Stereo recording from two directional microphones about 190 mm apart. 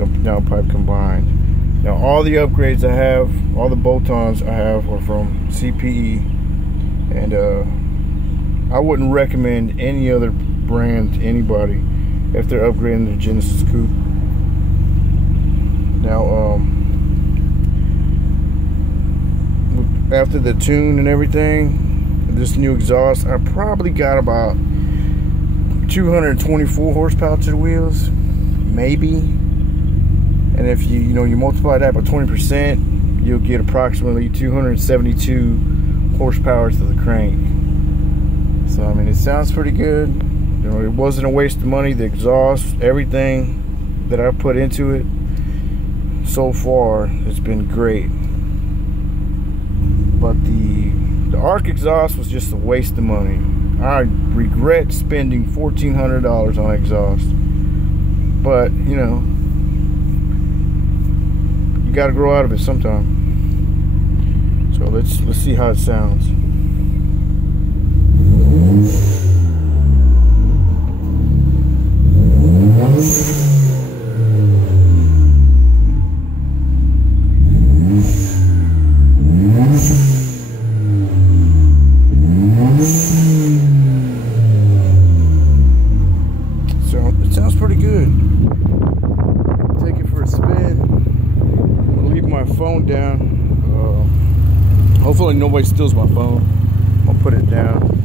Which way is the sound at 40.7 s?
Centre (ahead or behind).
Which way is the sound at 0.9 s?
15° right (ahead or behind).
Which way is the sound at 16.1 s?
20° right (ahead or behind).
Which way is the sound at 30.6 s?
10° right (ahead or behind).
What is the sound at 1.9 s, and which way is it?
Speech, centre (ahead or behind).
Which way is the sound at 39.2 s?
15° right (ahead or behind).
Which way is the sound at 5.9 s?
15° right (ahead or behind).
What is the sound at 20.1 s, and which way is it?
Speech, 25° right (ahead or behind).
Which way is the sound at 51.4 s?
5° right (ahead or behind).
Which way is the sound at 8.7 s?
15° right (ahead or behind).